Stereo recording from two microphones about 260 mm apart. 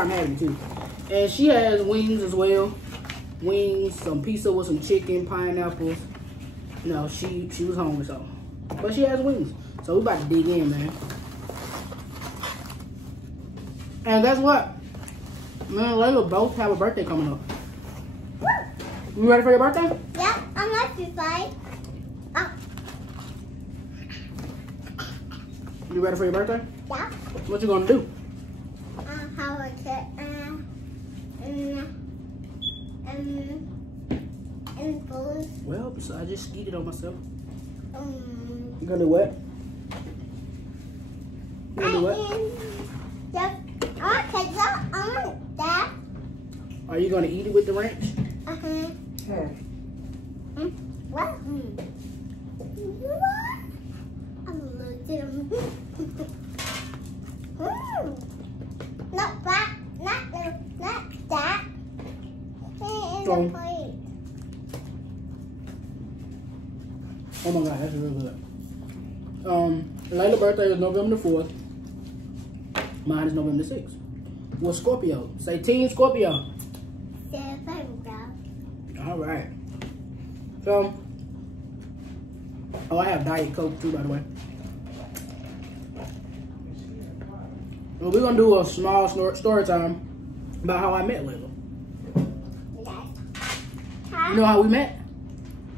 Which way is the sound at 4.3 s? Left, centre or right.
Centre.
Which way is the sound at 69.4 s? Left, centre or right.
Centre.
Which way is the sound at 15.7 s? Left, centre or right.
Centre.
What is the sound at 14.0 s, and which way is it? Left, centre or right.
Speech, centre.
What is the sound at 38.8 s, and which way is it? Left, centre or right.
Speech, centre.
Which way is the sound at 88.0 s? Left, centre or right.
Centre.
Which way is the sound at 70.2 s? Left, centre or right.
Centre.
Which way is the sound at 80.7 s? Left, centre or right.
Centre.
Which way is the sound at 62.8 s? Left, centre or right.
Centre.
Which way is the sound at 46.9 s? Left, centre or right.
Centre.